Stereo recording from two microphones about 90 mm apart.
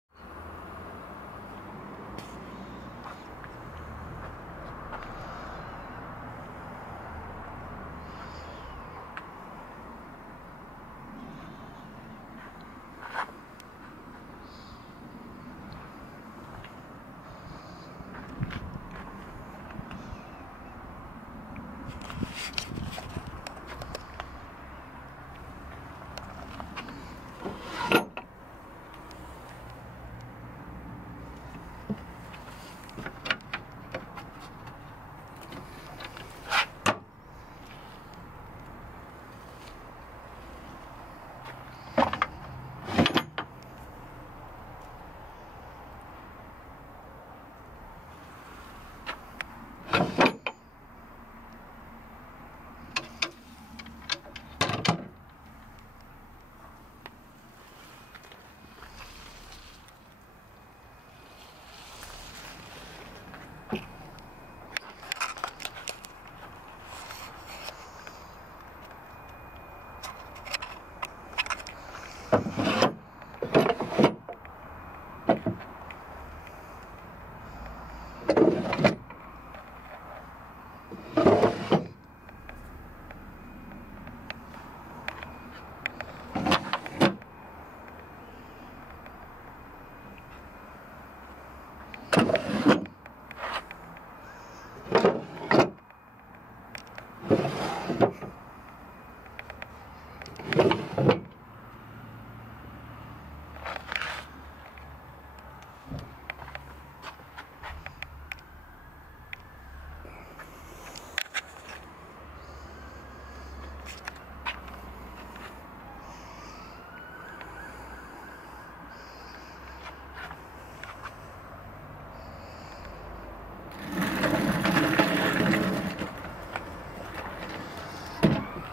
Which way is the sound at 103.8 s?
20° right (ahead or behind).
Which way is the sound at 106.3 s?
25° right (ahead or behind).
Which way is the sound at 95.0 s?
10° right (ahead or behind).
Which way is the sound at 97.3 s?
10° right (ahead or behind).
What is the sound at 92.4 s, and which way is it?
Power windows, 10° right (ahead or behind).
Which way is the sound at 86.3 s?
5° right (ahead or behind).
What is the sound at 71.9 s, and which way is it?
Vehicle, 5° right (ahead or behind).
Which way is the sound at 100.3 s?
25° right (ahead or behind).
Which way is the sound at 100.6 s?
10° right (ahead or behind).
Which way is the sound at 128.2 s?
20° right (ahead or behind).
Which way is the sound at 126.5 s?
20° right (ahead or behind).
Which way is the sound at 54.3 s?
Centre (ahead or behind).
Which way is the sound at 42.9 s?
5° right (ahead or behind).